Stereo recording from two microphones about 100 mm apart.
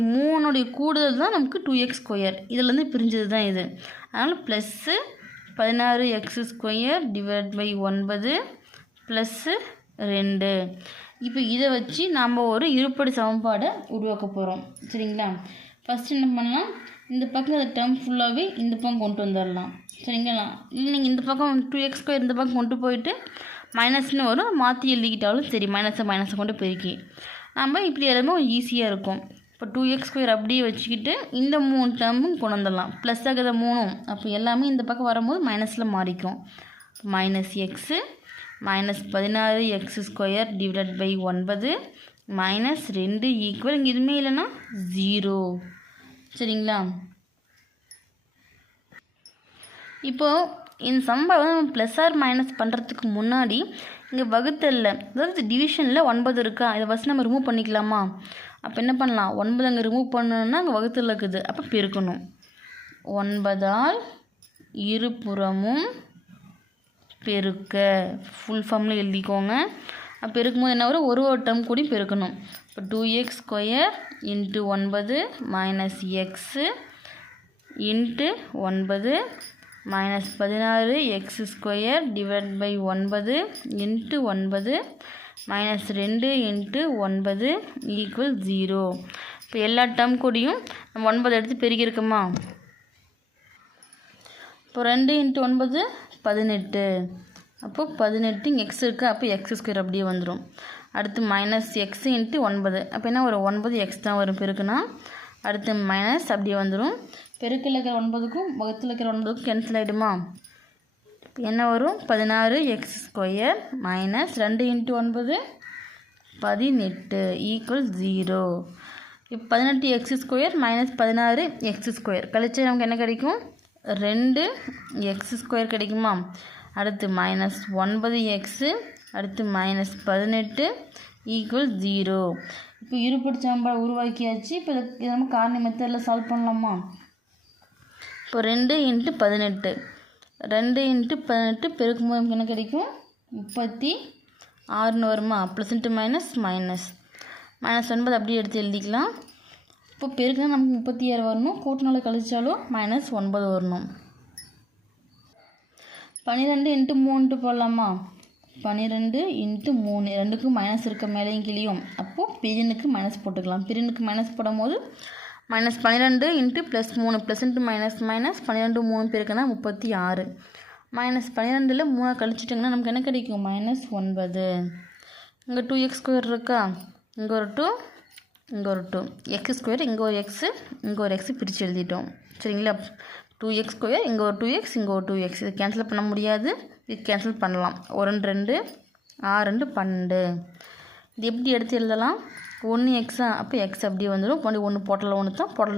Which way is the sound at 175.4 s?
45° right (ahead or behind).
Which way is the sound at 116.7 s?
25° right (ahead or behind).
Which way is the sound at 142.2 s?
80° right.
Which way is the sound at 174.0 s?
60° right (ahead or behind).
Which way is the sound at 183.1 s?
35° right (ahead or behind).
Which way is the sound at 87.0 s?
25° right (ahead or behind).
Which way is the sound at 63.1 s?
40° right (ahead or behind).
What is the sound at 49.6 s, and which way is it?
A woman's voice, 35° right (ahead or behind).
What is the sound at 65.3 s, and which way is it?
Speech, 35° right (ahead or behind).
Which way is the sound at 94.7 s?
40° right (ahead or behind).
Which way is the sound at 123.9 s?
35° right (ahead or behind).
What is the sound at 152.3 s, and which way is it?
Speech, 75° right (ahead or behind).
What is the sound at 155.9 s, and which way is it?
Speech, 85° right.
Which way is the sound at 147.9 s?
50° right (ahead or behind).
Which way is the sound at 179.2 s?
30° right (ahead or behind).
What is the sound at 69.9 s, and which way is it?
Speech, 25° right (ahead or behind).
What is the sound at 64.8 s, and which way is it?
Speech, 35° right (ahead or behind).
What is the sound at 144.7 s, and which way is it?
A woman's voice, 60° right (ahead or behind).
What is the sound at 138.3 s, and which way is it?
Speech, 40° right (ahead or behind).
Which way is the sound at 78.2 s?
15° right (ahead or behind).